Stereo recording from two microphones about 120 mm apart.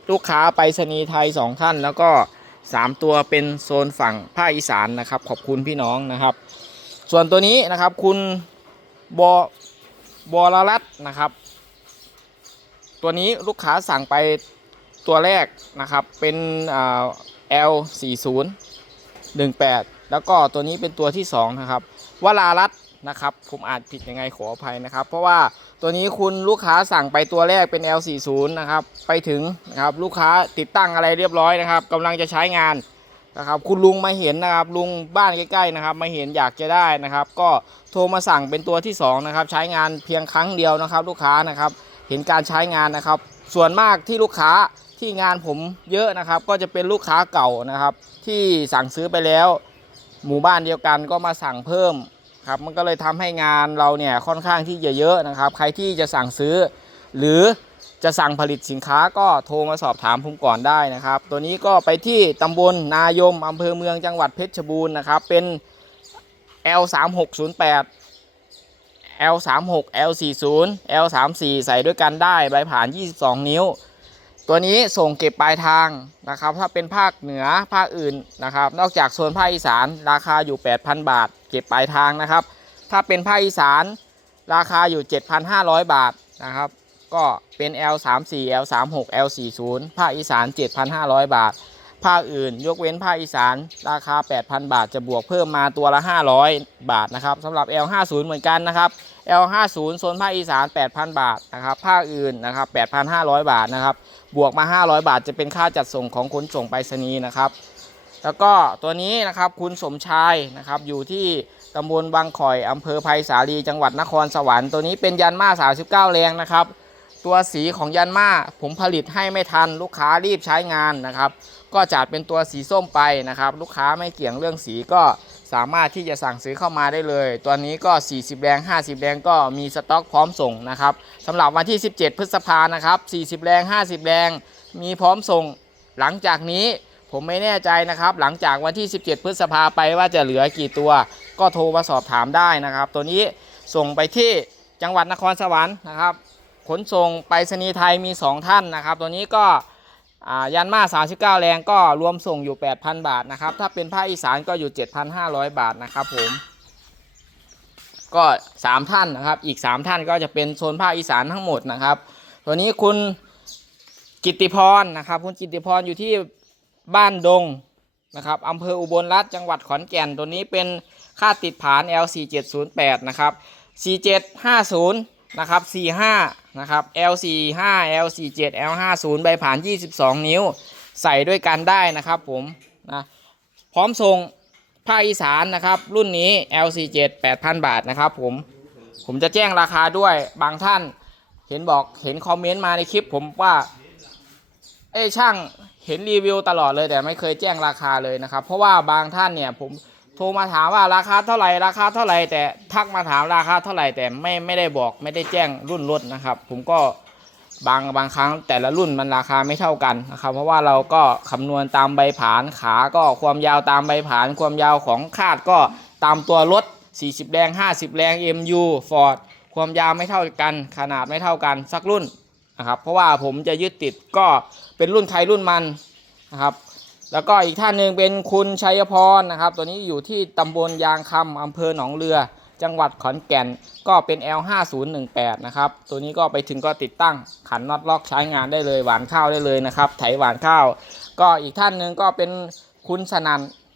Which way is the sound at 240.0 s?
35° right (ahead or behind).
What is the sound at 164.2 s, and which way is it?
Speech, 15° right (ahead or behind).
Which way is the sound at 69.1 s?
20° right (ahead or behind).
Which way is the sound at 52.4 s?
15° right (ahead or behind).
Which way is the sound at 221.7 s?
25° right (ahead or behind).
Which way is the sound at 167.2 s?
45° right (ahead or behind).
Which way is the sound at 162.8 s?
40° right (ahead or behind).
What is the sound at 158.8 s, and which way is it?
Speech, 30° right (ahead or behind).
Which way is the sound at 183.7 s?
55° right (ahead or behind).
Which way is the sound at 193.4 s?
25° right (ahead or behind).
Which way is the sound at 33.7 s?
35° right (ahead or behind).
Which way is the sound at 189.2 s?
10° right (ahead or behind).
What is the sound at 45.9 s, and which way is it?
A woman's voice, 45° right (ahead or behind).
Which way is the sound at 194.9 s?
30° right (ahead or behind).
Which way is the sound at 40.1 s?
40° right (ahead or behind).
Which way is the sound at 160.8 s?
20° right (ahead or behind).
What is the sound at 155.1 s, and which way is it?
Speech, 40° right (ahead or behind).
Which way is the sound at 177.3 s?
20° right (ahead or behind).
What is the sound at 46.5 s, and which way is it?
Speech, 25° right (ahead or behind).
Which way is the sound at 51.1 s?
40° right (ahead or behind).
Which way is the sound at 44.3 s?
30° right (ahead or behind).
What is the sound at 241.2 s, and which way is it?
Speech, 30° right (ahead or behind).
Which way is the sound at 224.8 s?
35° right (ahead or behind).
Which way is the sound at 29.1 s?
35° right (ahead or behind).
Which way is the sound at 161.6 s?
30° right (ahead or behind).